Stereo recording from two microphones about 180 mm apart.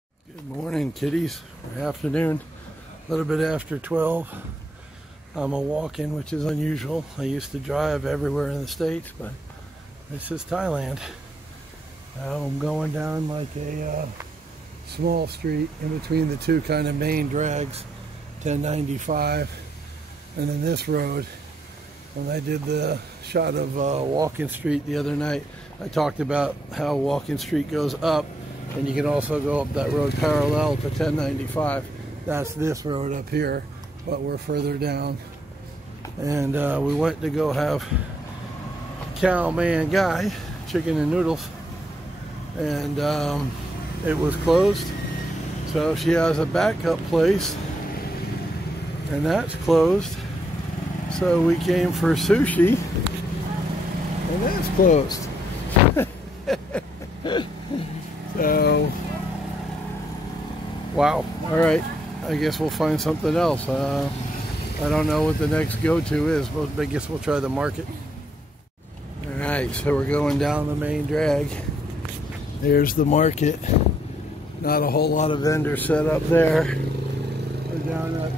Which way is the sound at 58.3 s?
55° left (ahead or behind).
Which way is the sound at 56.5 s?
Centre (ahead or behind).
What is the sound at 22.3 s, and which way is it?
Speech, 65° right (ahead or behind).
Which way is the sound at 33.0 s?
45° right (ahead or behind).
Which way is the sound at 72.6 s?
55° left (ahead or behind).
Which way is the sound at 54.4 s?
50° left (ahead or behind).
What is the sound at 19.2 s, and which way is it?
Speech, 60° right (ahead or behind).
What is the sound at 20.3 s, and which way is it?
Speech, 65° right (ahead or behind).